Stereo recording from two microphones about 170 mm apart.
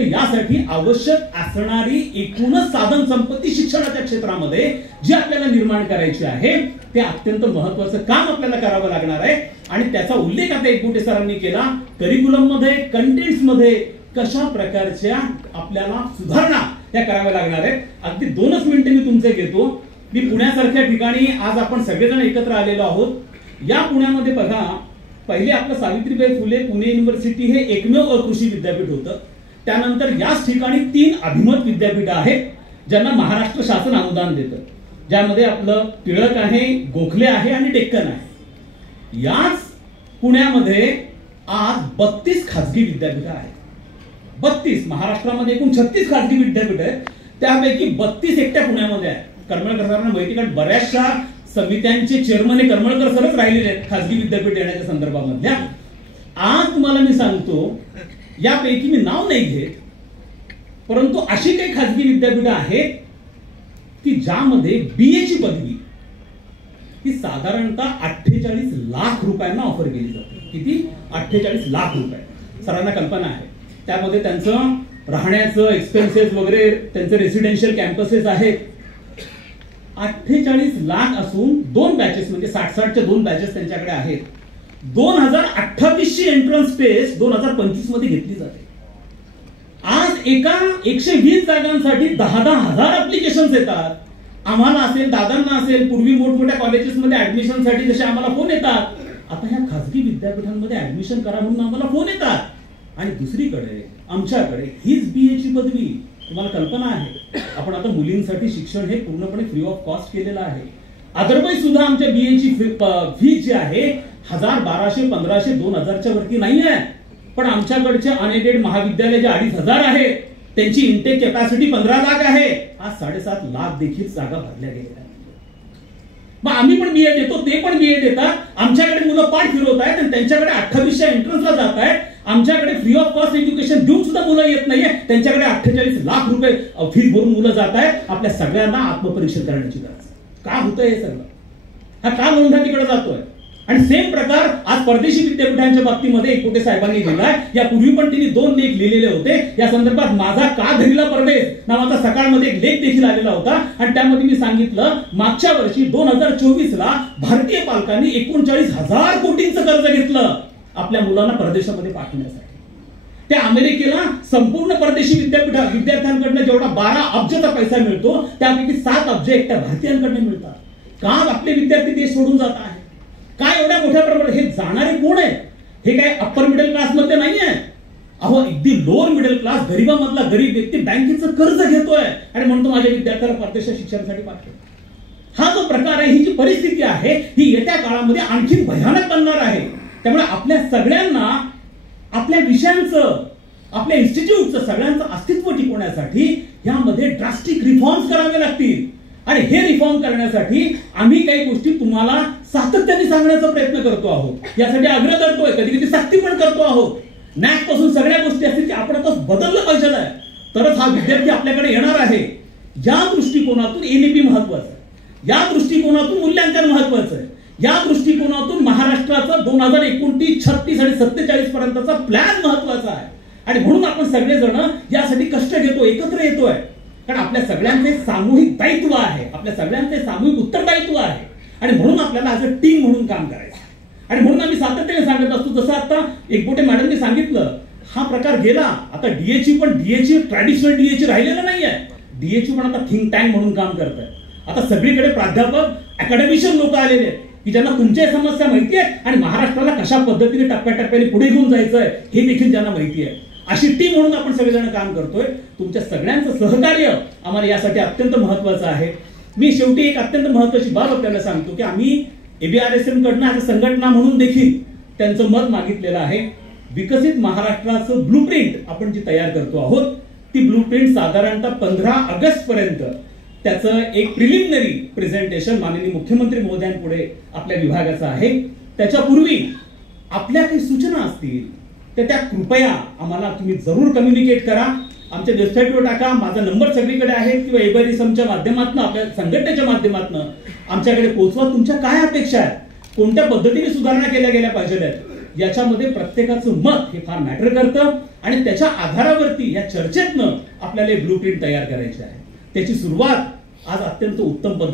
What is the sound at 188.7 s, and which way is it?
A man's voice, 35° right (ahead or behind).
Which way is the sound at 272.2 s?
35° right (ahead or behind).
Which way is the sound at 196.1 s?
35° right (ahead or behind).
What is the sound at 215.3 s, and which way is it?
Speech, 35° right (ahead or behind).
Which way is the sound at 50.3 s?
35° right (ahead or behind).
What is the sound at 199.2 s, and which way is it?
A man's voice, 35° right (ahead or behind).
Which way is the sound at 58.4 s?
35° right (ahead or behind).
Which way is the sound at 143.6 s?
35° right (ahead or behind).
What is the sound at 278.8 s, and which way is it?
Speech, 35° right (ahead or behind).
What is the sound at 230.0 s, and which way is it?
Speech, 35° right (ahead or behind).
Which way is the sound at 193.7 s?
35° right (ahead or behind).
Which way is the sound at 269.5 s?
35° right (ahead or behind).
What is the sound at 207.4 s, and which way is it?
A man's voice, 35° right (ahead or behind).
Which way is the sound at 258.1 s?
35° right (ahead or behind).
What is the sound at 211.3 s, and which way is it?
Speech, 35° right (ahead or behind).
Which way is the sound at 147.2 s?
35° right (ahead or behind).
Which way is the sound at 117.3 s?
35° right (ahead or behind).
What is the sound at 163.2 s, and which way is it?
A woman's voice, 35° right (ahead or behind).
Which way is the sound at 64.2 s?
35° right (ahead or behind).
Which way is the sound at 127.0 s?
35° right (ahead or behind).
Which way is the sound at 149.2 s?
35° right (ahead or behind).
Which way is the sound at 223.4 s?
35° right (ahead or behind).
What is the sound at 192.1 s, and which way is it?
A man's voice, 35° right (ahead or behind).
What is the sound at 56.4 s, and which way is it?
Speech, 35° right (ahead or behind).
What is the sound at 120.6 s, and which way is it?
A woman's voice, 35° right (ahead or behind).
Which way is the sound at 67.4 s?
35° right (ahead or behind).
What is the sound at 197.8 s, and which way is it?
A man's voice, 35° right (ahead or behind).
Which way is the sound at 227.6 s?
35° right (ahead or behind).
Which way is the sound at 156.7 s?
35° right (ahead or behind).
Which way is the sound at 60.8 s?
35° right (ahead or behind).